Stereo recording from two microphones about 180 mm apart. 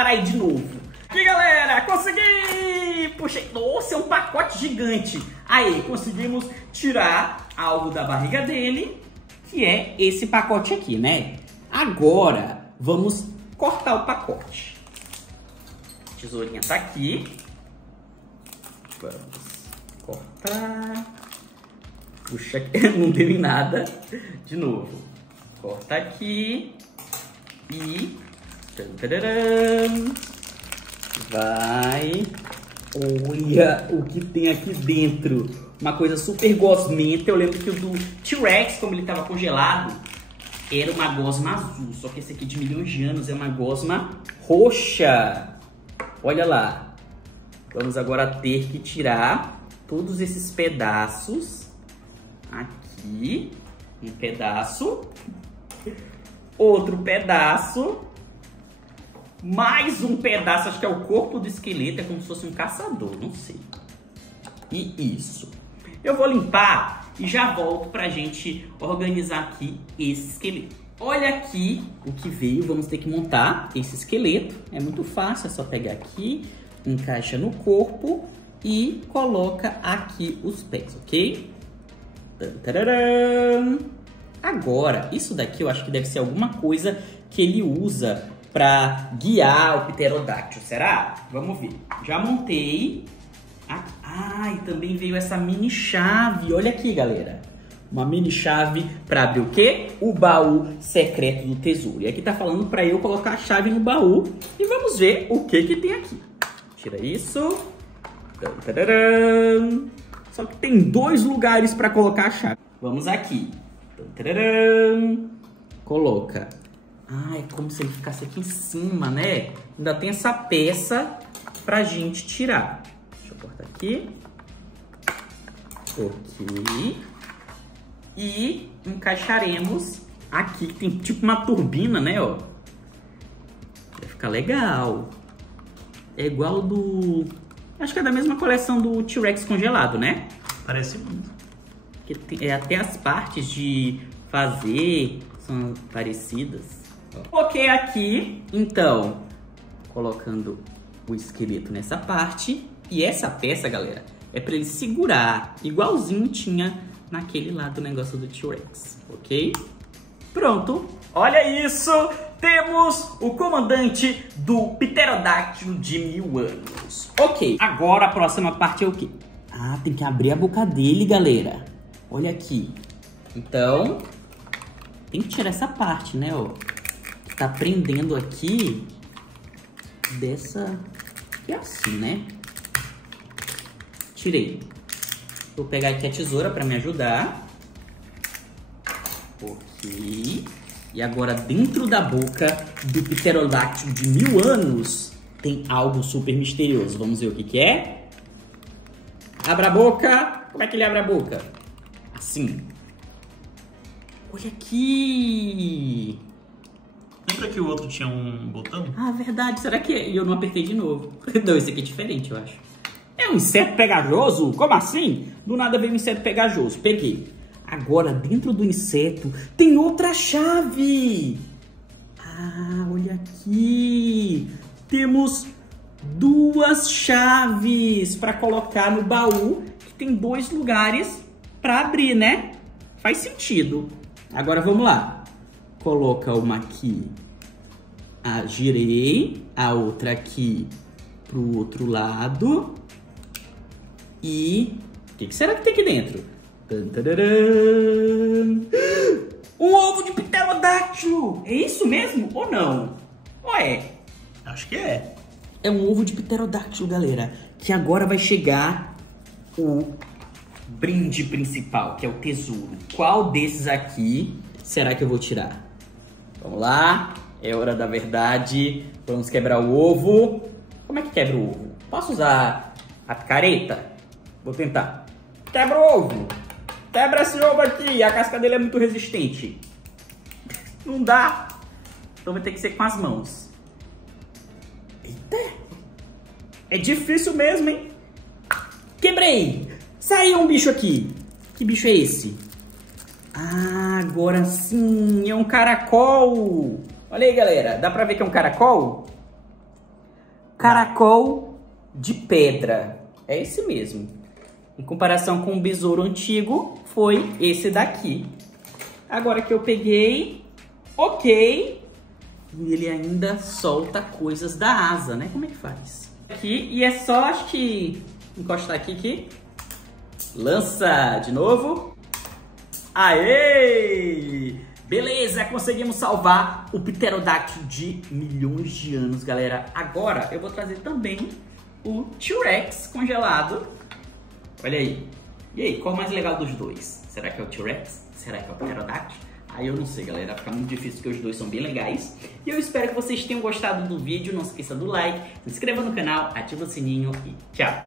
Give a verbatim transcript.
aí de novo. Aqui, galera, consegui! Puxei, nossa, é um pacote gigante. Aí, conseguimos tirar algo da barriga dele, que é esse pacote aqui, né? Agora, vamos cortar o pacote. A tesourinha tá aqui. Vamos cortar. Puxa, não deu em nada. De novo. Corta aqui. E... vai. Olha o que tem aqui dentro. Uma coisa super gosmenta. Eu lembro que o do T-Rex, como ele estava congelado, era uma gosma azul. Só que esse aqui de milhões de anos é uma gosma roxa. Olha lá. Vamos agora ter que tirar todos esses pedaços. Aqui. Um pedaço. Outro pedaço. Mais um pedaço, acho que é o corpo do esqueleto, é como se fosse um caçador, não sei. E isso. Eu vou limpar e já volto pra gente organizar aqui esse esqueleto. Olha aqui o que veio, vamos ter que montar esse esqueleto. É muito fácil, é só pegar aqui, encaixa no corpo e coloca aqui os pés, ok? Agora, isso daqui eu acho que deve ser alguma coisa que ele usa para guiar o pterodáctilo, será? Vamos ver. Já montei. Ah, e também veio essa mini chave. Olha aqui, galera. Uma mini chave para abrir o quê? O baú secreto do tesouro. E aqui tá falando para eu colocar a chave no baú. E vamos ver o que que tem aqui. Tira isso. Tadadam. Só que tem dois lugares para colocar a chave. Vamos aqui. Tadadam. Coloca. Ah, é como se ele ficasse aqui em cima, né? Ainda tem essa peça pra gente tirar. Deixa eu cortar aqui. Ok. E encaixaremos aqui, que tem tipo uma turbina, né? Ó. Vai ficar legal. É igual do... acho que é da mesma coleção do T-Rex congelado, né? Parece muito. É, até as partes de fazer são parecidas. Ok, aqui, então, colocando o esqueleto nessa parte. E essa peça, galera, é para ele segurar, igualzinho tinha naquele lado do negócio do T-Rex, ok? Pronto, olha isso! Temos o comandante do pterodáctilo de mil anos. Ok, agora a próxima parte é o quê? Ah, tem que abrir a boca dele, galera. Olha aqui. Então, tem que tirar essa parte, né, ó. Tá prendendo aqui. dessa... que é assim, né? Tirei. Vou pegar aqui a tesoura para me ajudar. Ok. E agora, dentro da boca do pterodáctilo de mil anos, tem algo super misterioso. Vamos ver o que que é? Abra a boca. Como é que ele abre a boca? Assim. Olha aqui. Lembra que o outro tinha um botão? Ah, verdade. Será que é? Eu não apertei de novo. Não, esse aqui é diferente, eu acho. É um inseto pegajoso? Como assim? Do nada veio um inseto pegajoso. Peguei. Agora, dentro do inseto, tem outra chave. Ah, olha aqui. Temos duas chaves para colocar no baú. Que tem dois lugares para abrir, né? Faz sentido. Agora, vamos lá. Coloca uma aqui. Ah, girei. A outra aqui pro outro lado. E... o que, que será que tem aqui dentro? Um ovo de pterodáctilo! É isso mesmo ou não? Ou é? Acho que é. É um ovo de pterodáctilo, galera. Que agora vai chegar o brinde principal, que é o tesouro. Qual desses aqui será que eu vou tirar? Vamos lá. É hora da verdade. Vamos quebrar o ovo. Como é que quebra o ovo? Posso usar a picareta? Vou tentar. Quebra o ovo. Quebra esse ovo aqui. A casca dele é muito resistente. Não dá. Então vai ter que ser com as mãos. Eita. É difícil mesmo, hein? Quebrei. Saiu um bicho aqui. Que bicho é esse? Ah, agora sim. É um caracol. Olha aí, galera. Dá pra ver que é um caracol? Caracol de pedra. É esse mesmo. Em comparação com o besouro antigo, foi esse daqui. Agora que eu peguei, ok. E ele ainda solta coisas da asa, né? Como é que faz? Aqui, e é só, acho que, encostar aqui, aqui. Lança de novo. Aê! Beleza, conseguimos salvar o pterodáctilo de milhões de anos, galera. Agora eu vou trazer também o T-Rex congelado. Olha aí. E aí, qual é o mais legal dos dois? Será que é o T-Rex? Será que é o pterodáctilo? Aí eu não sei, galera. Fica muito difícil porque os dois são bem legais. E eu espero que vocês tenham gostado do vídeo. Não se esqueça do like, se inscreva no canal, ativa o sininho e tchau!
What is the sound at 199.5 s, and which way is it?
Speech, 25° left (ahead or behind).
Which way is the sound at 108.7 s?
5° left (ahead or behind).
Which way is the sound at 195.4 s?
25° left (ahead or behind).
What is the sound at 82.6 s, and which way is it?
Speech, 20° left (ahead or behind).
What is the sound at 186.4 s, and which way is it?
Speech, 20° left (ahead or behind).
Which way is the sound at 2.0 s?
15° left (ahead or behind).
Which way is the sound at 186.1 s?
5° left (ahead or behind).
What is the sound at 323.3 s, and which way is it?
A man's voice, 5° left (ahead or behind).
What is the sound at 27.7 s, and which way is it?
Speech, 10° left (ahead or behind).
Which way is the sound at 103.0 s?
20° left (ahead or behind).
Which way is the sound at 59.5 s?
5° left (ahead or behind).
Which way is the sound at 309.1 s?
10° left (ahead or behind).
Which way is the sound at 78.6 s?
25° left (ahead or behind).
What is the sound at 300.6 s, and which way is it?
A woman's voice, 5° left (ahead or behind).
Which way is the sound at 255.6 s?
25° left (ahead or behind).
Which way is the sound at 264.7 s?
25° left (ahead or behind).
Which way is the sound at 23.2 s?
10° left (ahead or behind).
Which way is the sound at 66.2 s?
10° left (ahead or behind).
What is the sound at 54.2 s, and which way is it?
Speech, 10° left (ahead or behind).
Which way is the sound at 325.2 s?
20° left (ahead or behind).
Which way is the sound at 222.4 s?
20° left (ahead or behind).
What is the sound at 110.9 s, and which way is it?
Speech, 20° left (ahead or behind).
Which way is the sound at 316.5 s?
5° left (ahead or behind).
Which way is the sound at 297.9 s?
5° left (ahead or behind).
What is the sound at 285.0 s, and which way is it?
Music, 20° left (ahead or behind).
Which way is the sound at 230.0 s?
5° left (ahead or behind).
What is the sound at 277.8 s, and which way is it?
A man's voice, 15° left (ahead or behind).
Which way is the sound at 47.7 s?
10° left (ahead or behind).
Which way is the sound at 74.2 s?
20° left (ahead or behind).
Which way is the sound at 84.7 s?
25° left (ahead or behind).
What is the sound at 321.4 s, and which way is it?
Speech, 25° left (ahead or behind).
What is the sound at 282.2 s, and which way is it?
Speech, 10° left (ahead or behind).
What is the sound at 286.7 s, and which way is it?
Speech, 20° left (ahead or behind).